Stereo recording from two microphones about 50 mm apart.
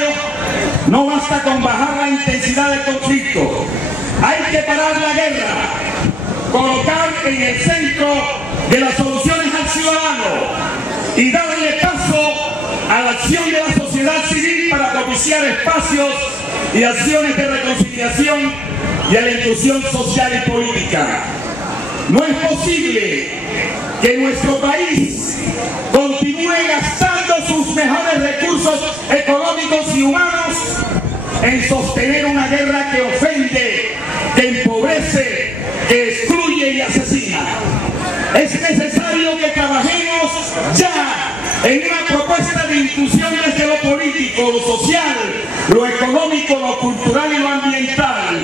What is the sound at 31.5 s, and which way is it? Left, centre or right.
Music, right.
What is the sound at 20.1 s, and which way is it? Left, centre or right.
A man's voice, centre.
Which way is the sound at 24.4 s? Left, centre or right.
Centre.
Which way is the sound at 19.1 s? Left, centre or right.
Right.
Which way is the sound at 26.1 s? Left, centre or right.
Right.